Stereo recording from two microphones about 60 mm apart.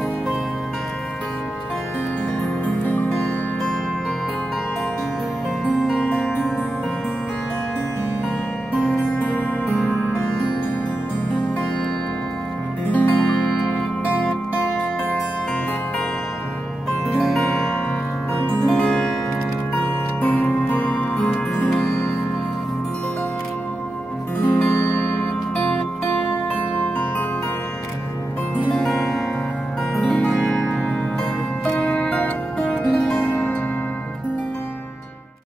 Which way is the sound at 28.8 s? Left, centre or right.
Centre.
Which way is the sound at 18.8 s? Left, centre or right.
Centre.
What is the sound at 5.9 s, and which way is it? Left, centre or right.
Music, centre.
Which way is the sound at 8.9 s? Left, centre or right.
Left.